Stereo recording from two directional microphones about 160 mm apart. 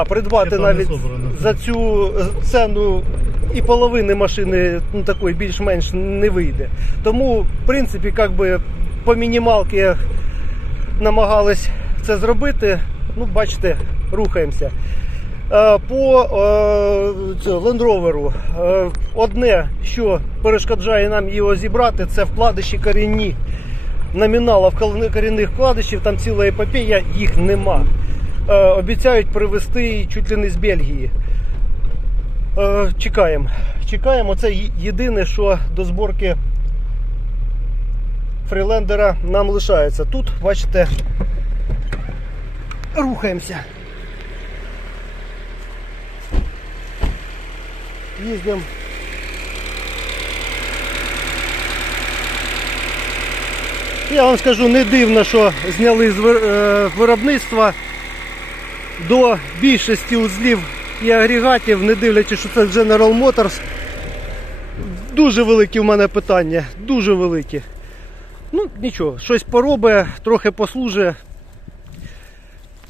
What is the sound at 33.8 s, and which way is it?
Speech, 10° right (ahead or behind).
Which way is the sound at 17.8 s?
15° left (ahead or behind).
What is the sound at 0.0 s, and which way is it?
A man's voice, 15° left (ahead or behind).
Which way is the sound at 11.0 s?
10° left (ahead or behind).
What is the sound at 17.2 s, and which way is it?
Speech, 35° left (ahead or behind).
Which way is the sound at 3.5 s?
10° left (ahead or behind).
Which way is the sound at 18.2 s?
10° left (ahead or behind).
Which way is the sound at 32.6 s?
10° left (ahead or behind).